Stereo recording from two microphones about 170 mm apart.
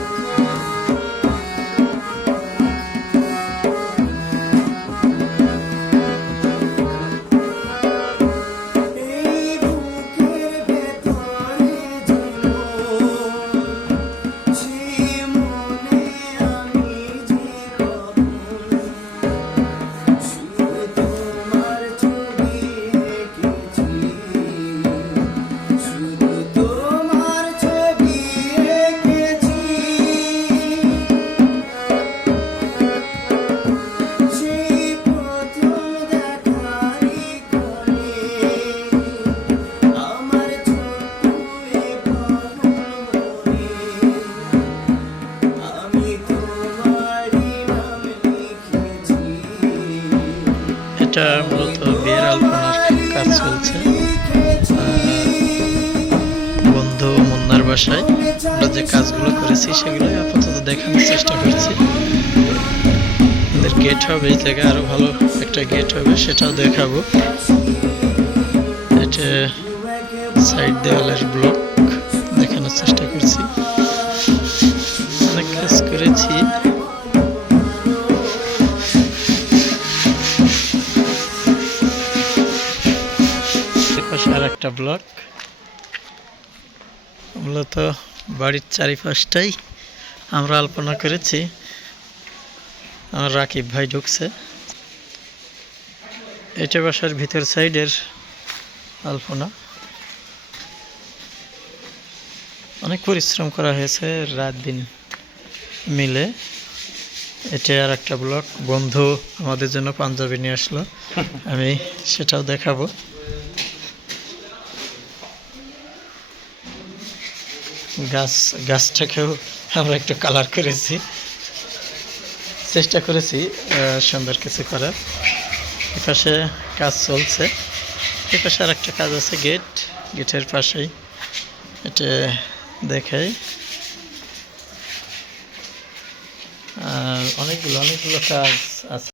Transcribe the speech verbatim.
এটা মূলত বিয়ের আলপনার কাজ চলছে বন্ধু মুন্নার বাসায়। আমরা যে কাজগুলো করেছি সেগুলোই আপাতত দেখানোর চেষ্টা করছি। আমাদের গেট হবে এই জায়গায়, আরো ভালো একটা গেট হবে, সেটাও দেখাবো। এটা সাইড দেওয়ালের ব্লক দেখানোর চেষ্টা করছি। অনেক কাজ করেছি। আর একটা ব্লক, মূলত বাড়ির চারিপাশটাই আমরা আলপনা করেছি। আমার রাকিব ভাই ঢুকছে। এটা বাসার ভিতর সাইডের আলপনা। অনেক পরিশ্রম করা হয়েছে রাত দিন মিলে। এটা আর একটা ব্লক, বন্ধু আমাদের জন্য পাঞ্জাবি নিয়ে আসলো, আমি সেটাও দেখাবো। গাছ গাছটাকেও আমরা একটু কালার করেছি, চেষ্টা করেছি সুন্দর কিছু করার। এপাশে কাজ চলছে, এপাশে আর একটা কাজ আছে, গেট গেটের পাশেই। এটা দেখাই। আর অনেকগুলো অনেকগুলো কাজ আছে।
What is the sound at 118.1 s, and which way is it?
Speech, 5° left (ahead or behind).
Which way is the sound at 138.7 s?
15° right (ahead or behind).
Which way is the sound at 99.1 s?
5° right (ahead or behind).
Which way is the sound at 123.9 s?
10° left (ahead or behind).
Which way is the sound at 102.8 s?
Centre (ahead or behind).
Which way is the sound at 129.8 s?
20° left (ahead or behind).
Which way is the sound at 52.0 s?
5° left (ahead or behind).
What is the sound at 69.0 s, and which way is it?
Music, 5° left (ahead or behind).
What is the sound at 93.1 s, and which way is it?
Speech, 5° left (ahead or behind).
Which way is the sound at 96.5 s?
5° left (ahead or behind).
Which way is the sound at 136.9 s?
10° right (ahead or behind).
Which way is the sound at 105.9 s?
Centre (ahead or behind).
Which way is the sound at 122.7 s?
25° left (ahead or behind).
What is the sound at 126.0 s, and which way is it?
Speech, 15° left (ahead or behind).